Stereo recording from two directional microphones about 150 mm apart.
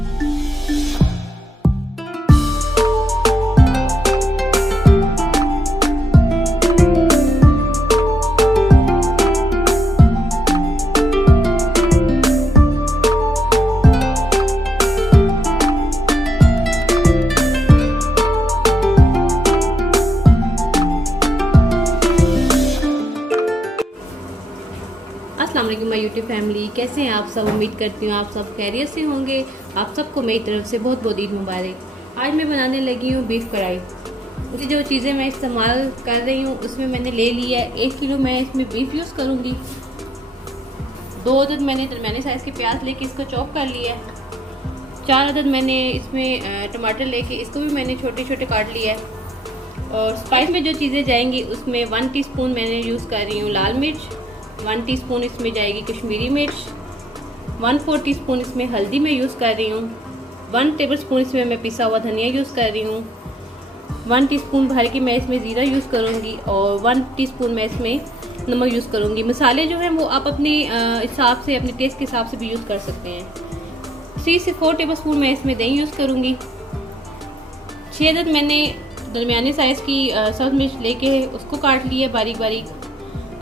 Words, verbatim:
अस्सलाम वालेकुम my YouTube family, कैसे हैं आप सब। उम्मीद करती हूँ आप सब खैरियत से होंगे। आप सबको मेरी तरफ से बहुत बहुत ईद मुबारक। आज मैं बनाने लगी हूँ बीफ कढ़ाई। उसकी जो चीज़ें मैं इस्तेमाल कर रही हूँ उसमें मैंने ले लिया है एक किलो मैं इसमें बीफ यूज़ करूँगी। दो अदद मैंने दरमियाने साइज़ के प्याज लेके इसको चॉप कर लिया है। चार अदद मैंने इसमें टमाटर लेके इसको भी मैंने छोटे छोटे काट लिया है। और स्पाइस में जो चीज़ें जाएंगी उसमें वन टीस्पून मैंने यूज़ कर रही हूँ लाल मिर्च, वन टीस्पून इसमें जाएगी कश्मीरी मिर्च, वन फोर टीस्पून इसमें हल्दी मैं यूज़ कर रही हूँ, वन टेबलस्पून इसमें मैं पिसा हुआ धनिया यूज़ कर रही हूँ, वन टीस्पून भर के मैं इसमें ज़ीरा यूज़ करूँगी और वन टीस्पून मैं इसमें नमक यूज़ करूँगी। मसाले जो हैं वो आप अपने हिसाब से अपने टेस्ट के हिसाब से भी यूज़ कर सकते हैं। थ्री से फोर टेबलस्पून मैं इसमें दही यूज़ करूँगी। छः अदद मैंने दरमियाने साइज़ की सब्ज़ मिर्च लेके उसको काट लिया बारीक बारीक।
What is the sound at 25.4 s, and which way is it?
A woman's voice, 60° right (ahead or behind).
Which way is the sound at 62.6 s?
45° right (ahead or behind).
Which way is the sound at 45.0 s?
40° right (ahead or behind).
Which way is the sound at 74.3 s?
45° right (ahead or behind).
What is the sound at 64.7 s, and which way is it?
A woman's voice, 35° right (ahead or behind).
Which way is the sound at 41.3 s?
40° right (ahead or behind).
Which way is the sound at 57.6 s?
45° right (ahead or behind).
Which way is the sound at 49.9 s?
45° right (ahead or behind).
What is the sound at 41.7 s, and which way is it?
Speech, 40° right (ahead or behind).